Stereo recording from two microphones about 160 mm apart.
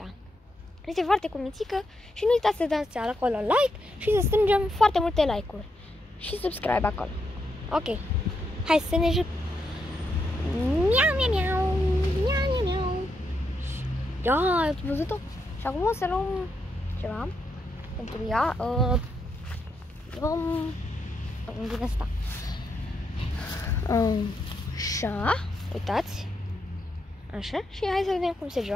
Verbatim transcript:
Este foarte cumințică și nu uitați să dați acolo like și să strângem foarte multe like-uri. Și subscribe acolo. Ok. Hai să ne jucăm. Miau, miau, miau. Miau, miau, miau. Ia, ați văzut-o? Și acum o să luăm ceva pentru ea. Uh, luăm din asta. Um, așa. Uitați. Așa. Și hai să vedem cum se joacă.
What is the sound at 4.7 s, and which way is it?
Speech, 5° left (ahead or behind).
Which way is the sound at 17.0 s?
5° left (ahead or behind).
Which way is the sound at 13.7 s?
15° right (ahead or behind).